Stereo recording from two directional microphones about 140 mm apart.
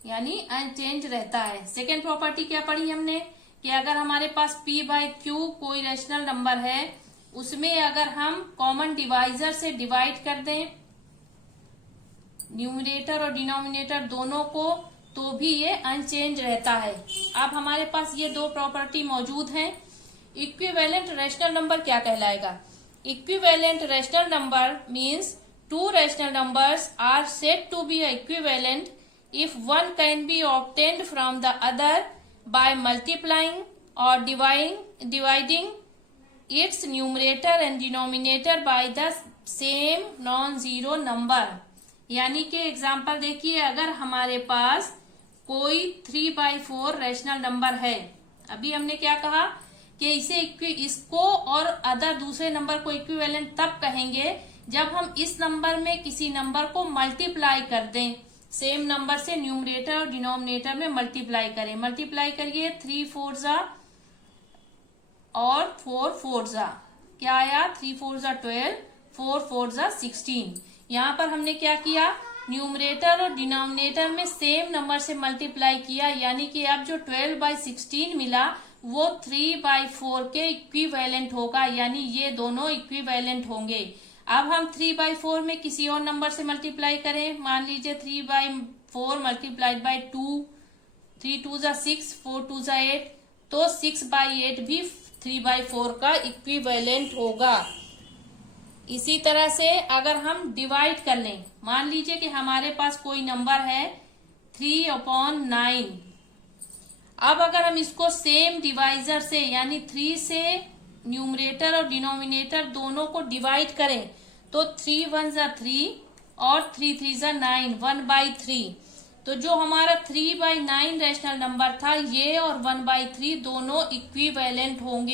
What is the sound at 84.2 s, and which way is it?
A woman's voice, 25° right (ahead or behind).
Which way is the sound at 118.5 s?
35° right (ahead or behind).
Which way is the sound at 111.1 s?
25° right (ahead or behind).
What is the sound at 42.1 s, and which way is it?
A woman's voice, 20° right (ahead or behind).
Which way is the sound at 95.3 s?
30° right (ahead or behind).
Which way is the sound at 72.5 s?
25° right (ahead or behind).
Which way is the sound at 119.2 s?
30° right (ahead or behind).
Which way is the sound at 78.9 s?
25° right (ahead or behind).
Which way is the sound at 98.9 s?
40° right (ahead or behind).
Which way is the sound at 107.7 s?
25° right (ahead or behind).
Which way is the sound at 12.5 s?
25° right (ahead or behind).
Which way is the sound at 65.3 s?
20° right (ahead or behind).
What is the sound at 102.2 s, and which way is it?
A woman's voice, 25° right (ahead or behind).